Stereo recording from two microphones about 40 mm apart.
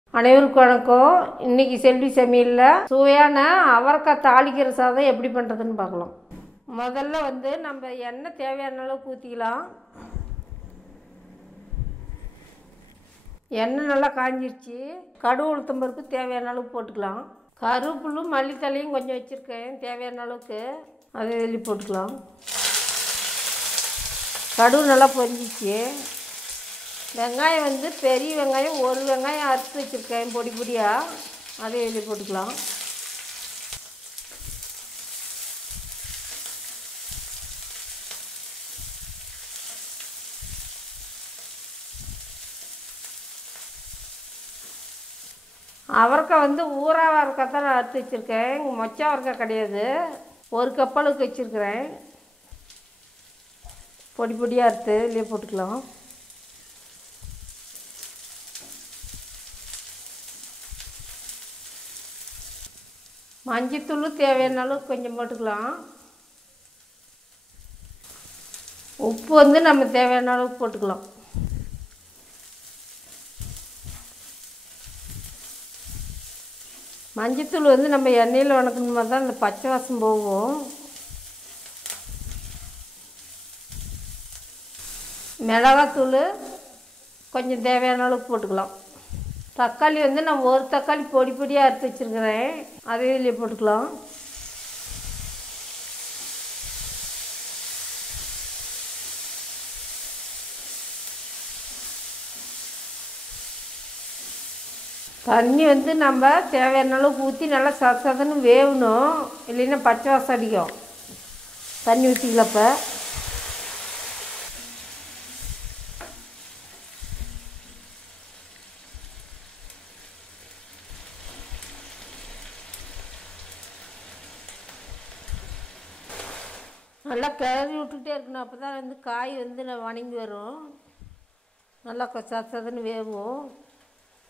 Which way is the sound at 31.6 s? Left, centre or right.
Left.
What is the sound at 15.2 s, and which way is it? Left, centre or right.
Speech, left.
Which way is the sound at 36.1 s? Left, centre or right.
Centre.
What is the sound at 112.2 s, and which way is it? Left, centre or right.
Frying, centre.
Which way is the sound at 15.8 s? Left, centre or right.
Centre.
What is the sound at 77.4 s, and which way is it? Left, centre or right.
Speech, left.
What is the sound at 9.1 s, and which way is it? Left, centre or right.
A woman's voice, left.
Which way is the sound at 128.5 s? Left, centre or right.
Left.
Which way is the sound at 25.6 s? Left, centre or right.
Centre.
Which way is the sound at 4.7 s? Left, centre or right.
Centre.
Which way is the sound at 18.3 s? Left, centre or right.
Centre.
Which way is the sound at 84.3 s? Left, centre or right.
Centre.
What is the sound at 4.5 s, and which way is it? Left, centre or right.
A woman's voice, left.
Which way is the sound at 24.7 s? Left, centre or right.
Centre.